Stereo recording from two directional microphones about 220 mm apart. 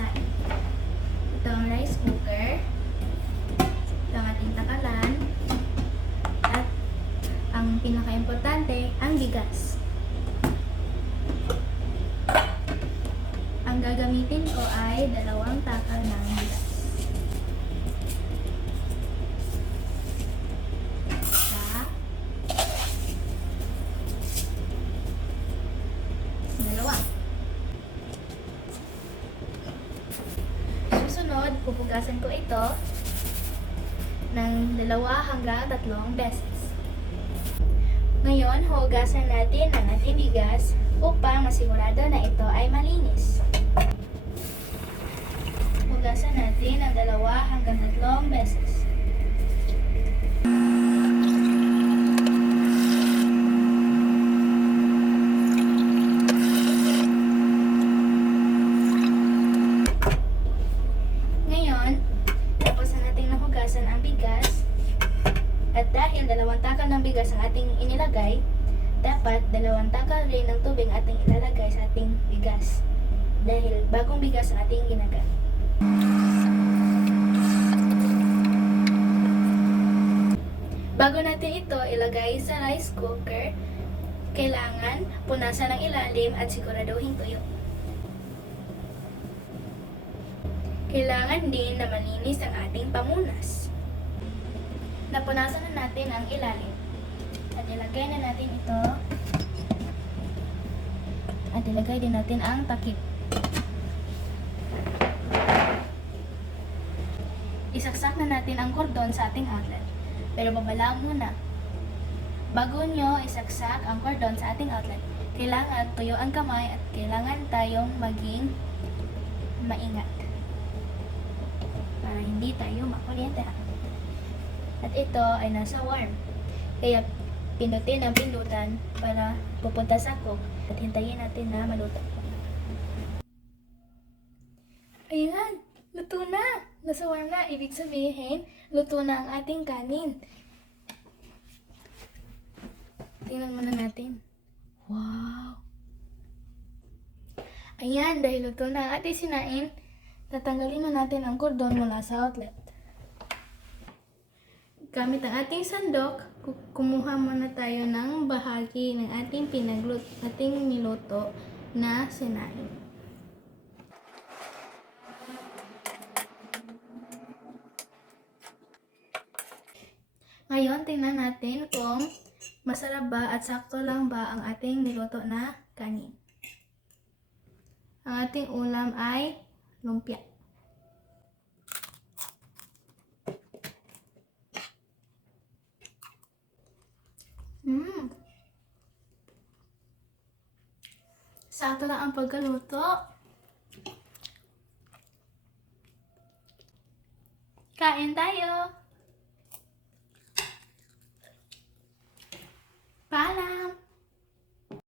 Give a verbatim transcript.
Ito ang rice cooker. Ito ang ating takalan. At ang pinaka-importante, ang bigas. Ang gagamitin ko ay dalawang takal ng bigas. Isa. Dalawa. Susunod, pupugasan ko ito ng dalawa hanggang tatlong beses. Ngayon, hugasan natin ang ating bigas upang masigurado na ito ay malinis. Hugasan natin ang dalawa hanggang tatlong beses. Ngayon, tapos na natin nahugasan ang bigas. At dahil dalawang takal ng bigas ang ating inilagay, dapat dalawang takal rin ng tubig ating ilalagay sa ating bigas. Dahil bagong bigas ang ating ginagamit. Bago natin ito ilagay sa rice cooker, kailangan punasan ang ilalim at siguraduhin tuyo. Kailangan din na malinis ang ating pamunas. Napunasan na natin ang ilalim. At ilagay na natin ito. At ilagay din natin ang takip. Isaksak na natin ang kordon sa ating outlet. Pero babala muna. Bago nyo isaksak ang kordon sa ating outlet, kailangan tuyo ang kamay at kailangan tayong maging maingat. Para hindi tayo makuryente. At ito ay nasa warm. Kaya pindutin ang pindutan para pupunta sa cook at hintayin natin na maluto. Ayan! Luto na! Nasa warm na. Ibig sabihin, luto na ang ating kanin. Tingnan muna natin. Wow! Ayan, dahil luto na ang ating sinain, tatanggalin na natin ang kordon mula sa outlet. Gamit ang ating sandok, kumuha muna tayo ng bahagi ng ating pinagluto, ating niluto na sinain. Ngayon, tingnan natin kung masarap ba at sakto lang ba ang ating niluto na kanin. Ang ating ulam ay lumpia. Mmm. Sakto lang ang pagkaluto. Kain tayo! Paalam!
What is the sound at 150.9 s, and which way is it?
Speech, 20° left (ahead or behind).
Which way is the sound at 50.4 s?
Centre (ahead or behind).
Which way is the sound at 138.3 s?
25° left (ahead or behind).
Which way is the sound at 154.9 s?
10° left (ahead or behind).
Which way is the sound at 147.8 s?
10° left (ahead or behind).